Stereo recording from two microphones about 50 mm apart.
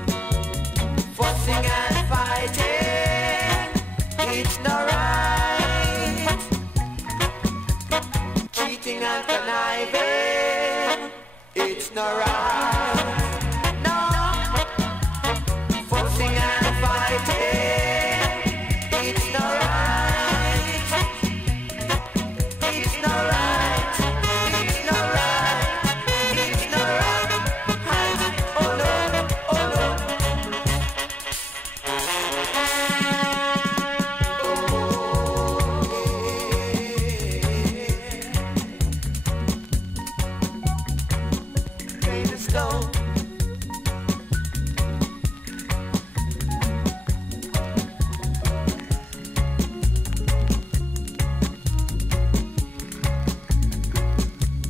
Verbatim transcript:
Fussing and fighting, it's not right. Cheating and conniving, it's not right. No, fussing and fighting, it's not right. It's not right. It's not right. It's not right. Oh no, oh no. Rain is slow.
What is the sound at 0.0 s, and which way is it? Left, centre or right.
Music, left.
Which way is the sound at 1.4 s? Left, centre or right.
Left.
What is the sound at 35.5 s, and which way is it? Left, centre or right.
Music, left.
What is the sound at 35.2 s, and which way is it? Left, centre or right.
Music, left.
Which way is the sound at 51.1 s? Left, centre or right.
Left.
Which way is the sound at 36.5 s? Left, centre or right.
Left.